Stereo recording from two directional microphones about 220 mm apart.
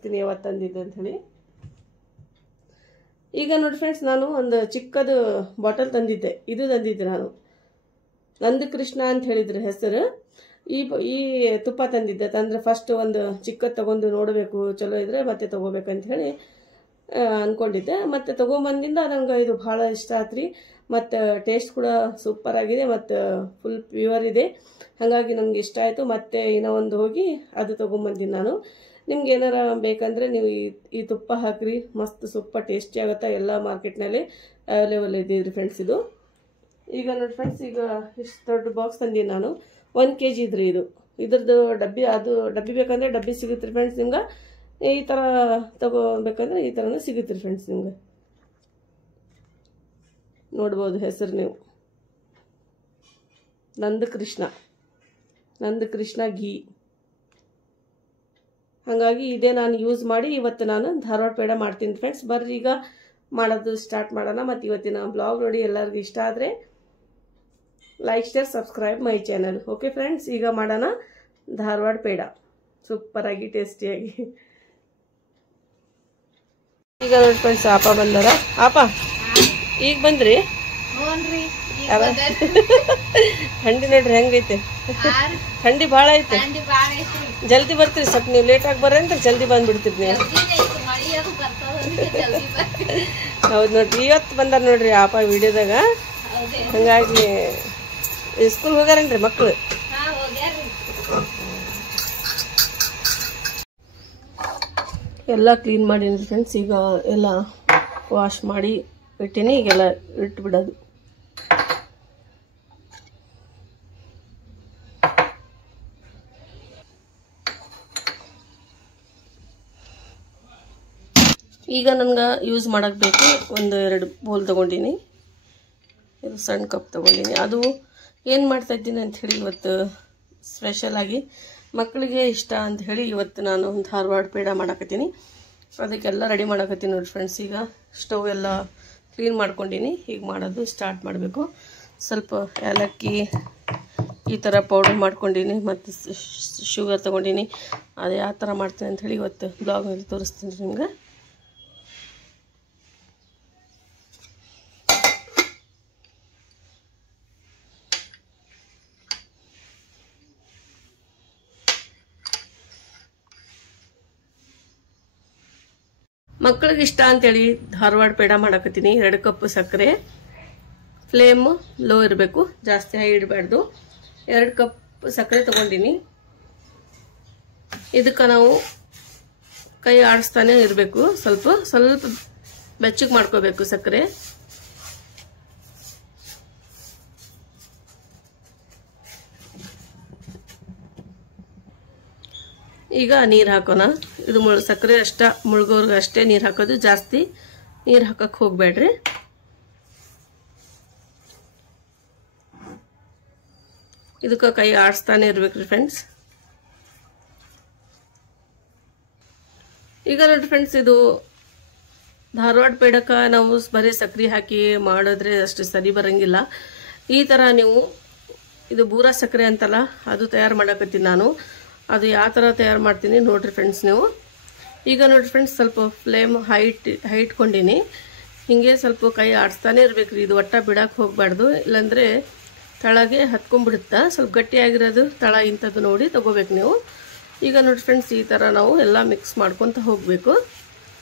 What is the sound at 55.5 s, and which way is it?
A woman's voice, 20° left (ahead or behind).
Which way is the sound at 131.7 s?
10° left (ahead or behind).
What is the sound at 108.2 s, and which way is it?
A woman's voice, 10° right (ahead or behind).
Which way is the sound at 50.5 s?
20° left (ahead or behind).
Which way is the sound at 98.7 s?
10° left (ahead or behind).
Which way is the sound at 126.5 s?
10° left (ahead or behind).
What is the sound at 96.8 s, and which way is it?
Speech, 10° left (ahead or behind).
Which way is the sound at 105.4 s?
10° right (ahead or behind).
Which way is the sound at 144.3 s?
Centre (ahead or behind).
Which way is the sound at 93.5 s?
5° left (ahead or behind).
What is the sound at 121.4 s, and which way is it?
Speech, 10° left (ahead or behind).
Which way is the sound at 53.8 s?
20° left (ahead or behind).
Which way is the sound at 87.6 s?
10° left (ahead or behind).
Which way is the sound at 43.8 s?
20° left (ahead or behind).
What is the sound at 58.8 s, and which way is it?
A woman's voice, 25° left (ahead or behind).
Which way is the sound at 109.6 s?
10° right (ahead or behind).